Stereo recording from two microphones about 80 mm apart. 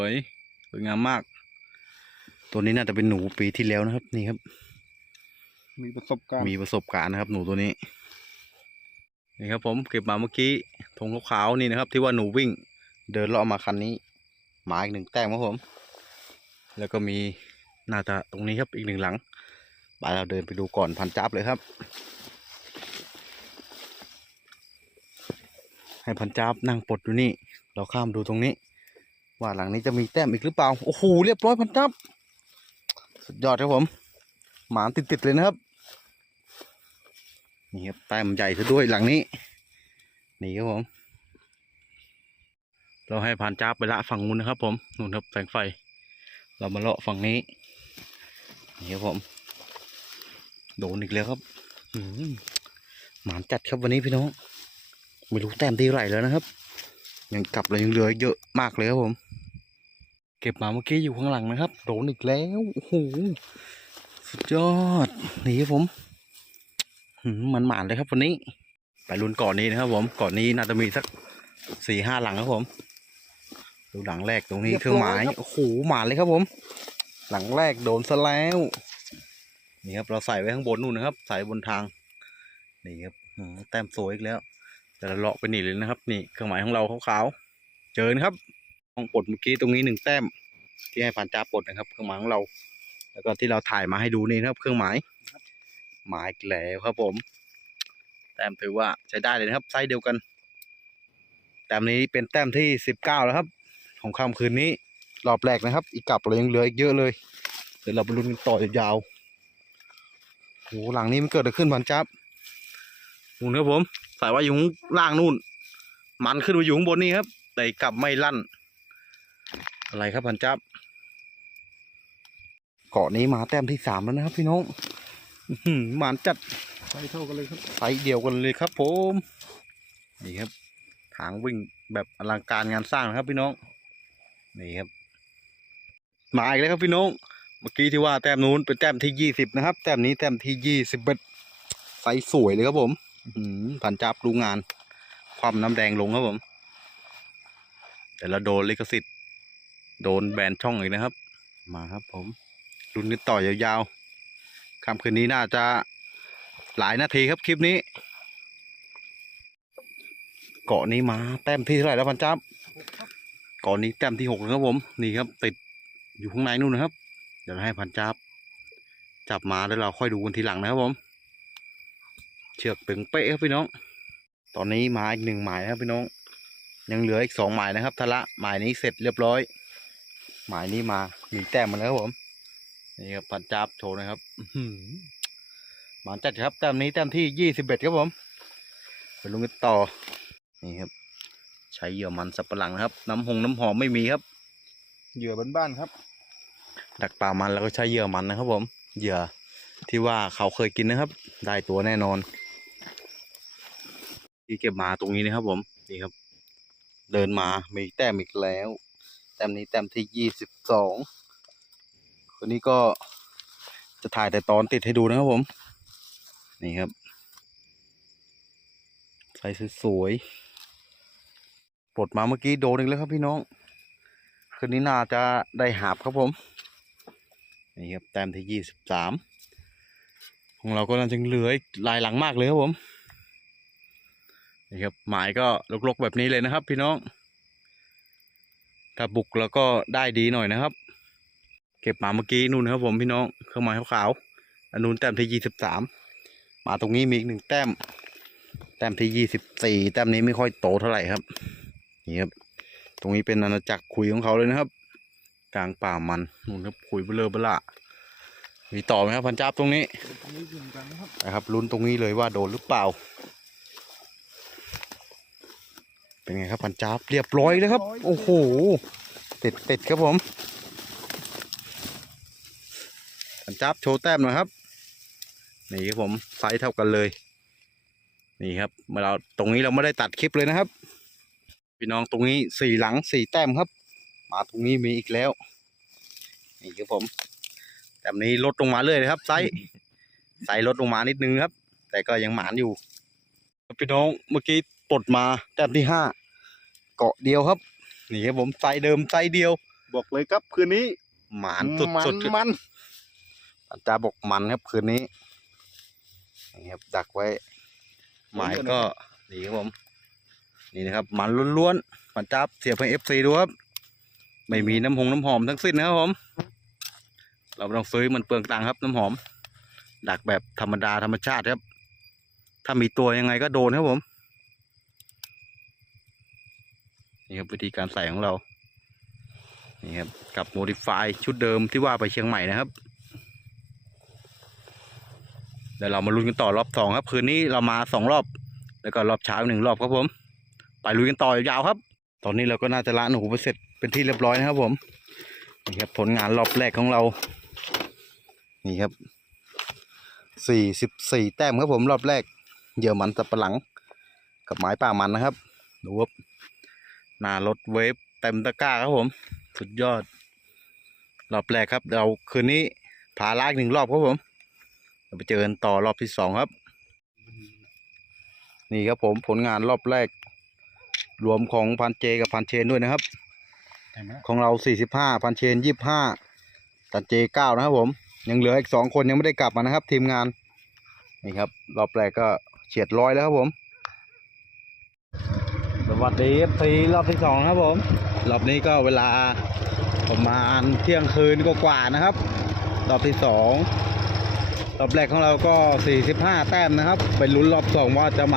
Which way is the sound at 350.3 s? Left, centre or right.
Centre.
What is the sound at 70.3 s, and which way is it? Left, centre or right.
Speech, centre.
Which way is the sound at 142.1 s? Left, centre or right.
Centre.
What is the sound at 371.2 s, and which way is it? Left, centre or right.
Speech, centre.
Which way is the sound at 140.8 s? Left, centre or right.
Centre.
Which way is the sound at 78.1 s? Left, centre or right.
Centre.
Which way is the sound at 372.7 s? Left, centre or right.
Centre.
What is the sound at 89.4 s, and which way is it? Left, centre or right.
Speech, centre.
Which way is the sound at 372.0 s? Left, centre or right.
Centre.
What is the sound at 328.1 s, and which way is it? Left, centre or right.
Speech, centre.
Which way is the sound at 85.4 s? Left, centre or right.
Centre.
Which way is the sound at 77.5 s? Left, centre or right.
Left.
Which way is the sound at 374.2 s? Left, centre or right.
Centre.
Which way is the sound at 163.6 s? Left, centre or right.
Centre.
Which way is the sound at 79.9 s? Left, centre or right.
Centre.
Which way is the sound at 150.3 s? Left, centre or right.
Centre.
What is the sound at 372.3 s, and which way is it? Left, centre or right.
Speech, centre.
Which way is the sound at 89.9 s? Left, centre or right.
Centre.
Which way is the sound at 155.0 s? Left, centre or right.
Centre.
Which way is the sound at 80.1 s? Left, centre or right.
Centre.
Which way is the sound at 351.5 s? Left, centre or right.
Centre.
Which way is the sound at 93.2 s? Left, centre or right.
Left.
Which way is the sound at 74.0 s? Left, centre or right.
Centre.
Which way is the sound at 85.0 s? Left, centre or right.
Left.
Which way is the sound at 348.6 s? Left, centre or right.
Centre.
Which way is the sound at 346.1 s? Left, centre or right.
Left.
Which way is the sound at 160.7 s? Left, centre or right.
Centre.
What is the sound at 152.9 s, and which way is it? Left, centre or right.
Speech, centre.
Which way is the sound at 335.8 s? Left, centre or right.
Centre.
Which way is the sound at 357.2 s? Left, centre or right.
Centre.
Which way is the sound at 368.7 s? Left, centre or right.
Centre.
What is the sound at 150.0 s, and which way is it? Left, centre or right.
Speech, left.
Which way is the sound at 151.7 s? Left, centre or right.
Centre.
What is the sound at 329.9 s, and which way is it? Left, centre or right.
Speech, centre.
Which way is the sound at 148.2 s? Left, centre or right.
Centre.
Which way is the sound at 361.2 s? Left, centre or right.
Centre.